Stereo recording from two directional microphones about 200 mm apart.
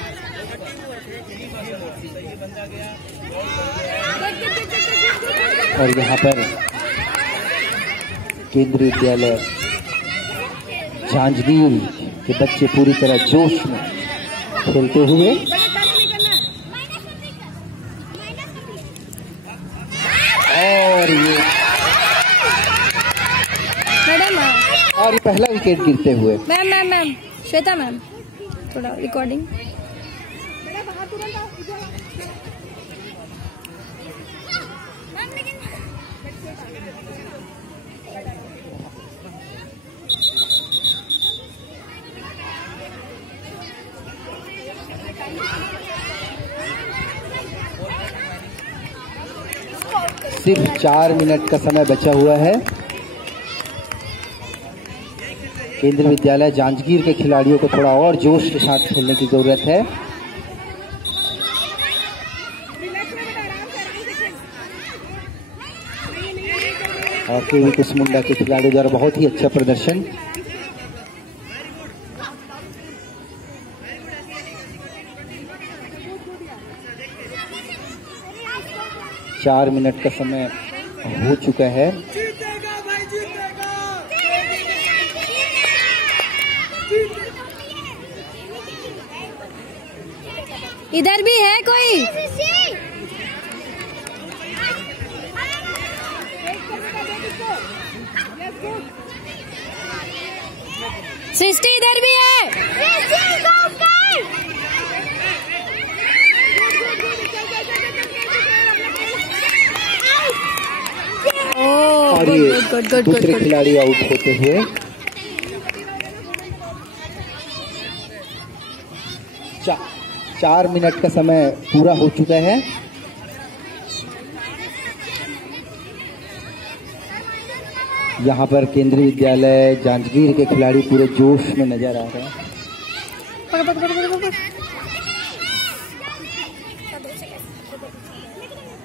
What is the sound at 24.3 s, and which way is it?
Speech, 40° left (ahead or behind).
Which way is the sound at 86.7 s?
30° left (ahead or behind).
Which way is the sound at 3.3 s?
55° left (ahead or behind).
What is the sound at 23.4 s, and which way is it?
Run, 50° left (ahead or behind).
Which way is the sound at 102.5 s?
45° left (ahead or behind).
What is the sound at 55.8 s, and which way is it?
Speech, 45° left (ahead or behind).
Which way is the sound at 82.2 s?
30° left (ahead or behind).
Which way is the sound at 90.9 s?
45° left (ahead or behind).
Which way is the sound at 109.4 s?
45° left (ahead or behind).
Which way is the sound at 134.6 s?
25° left (ahead or behind).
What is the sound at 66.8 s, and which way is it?
Run, 35° left (ahead or behind).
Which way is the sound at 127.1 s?
45° left (ahead or behind).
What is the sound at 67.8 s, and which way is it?
Speech, 40° left (ahead or behind).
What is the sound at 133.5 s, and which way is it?
Speech, 45° left (ahead or behind).